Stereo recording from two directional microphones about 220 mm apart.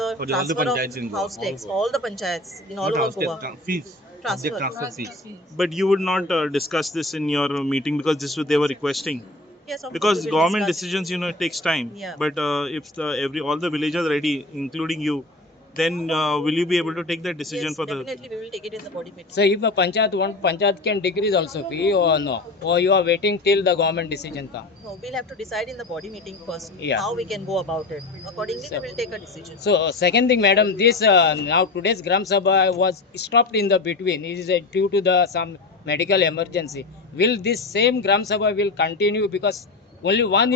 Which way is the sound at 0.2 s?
45° right (ahead or behind).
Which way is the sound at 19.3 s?
50° left (ahead or behind).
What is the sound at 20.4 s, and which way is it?
A man's voice, 50° left (ahead or behind).